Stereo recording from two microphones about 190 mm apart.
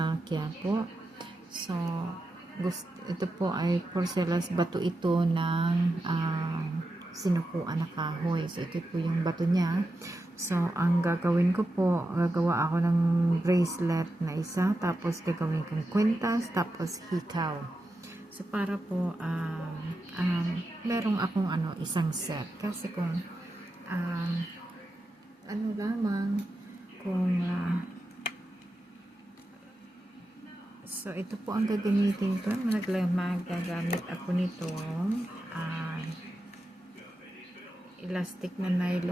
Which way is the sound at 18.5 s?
5° right (ahead or behind).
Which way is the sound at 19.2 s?
5° right (ahead or behind).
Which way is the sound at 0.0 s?
25° right (ahead or behind).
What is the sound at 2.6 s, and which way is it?
A woman's voice, 20° right (ahead or behind).